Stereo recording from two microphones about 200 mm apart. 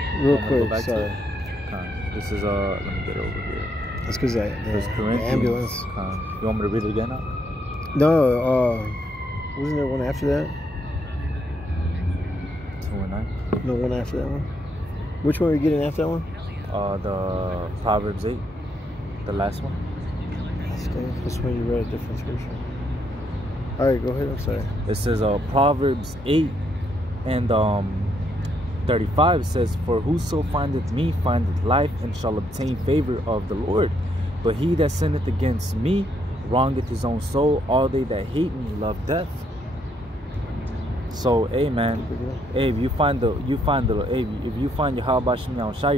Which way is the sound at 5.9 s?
20° right (ahead or behind).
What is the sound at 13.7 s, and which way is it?
Speech, 5° left (ahead or behind).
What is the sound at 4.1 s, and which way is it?
Speech, 5° left (ahead or behind).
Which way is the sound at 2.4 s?
20° right (ahead or behind).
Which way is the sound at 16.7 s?
25° right (ahead or behind).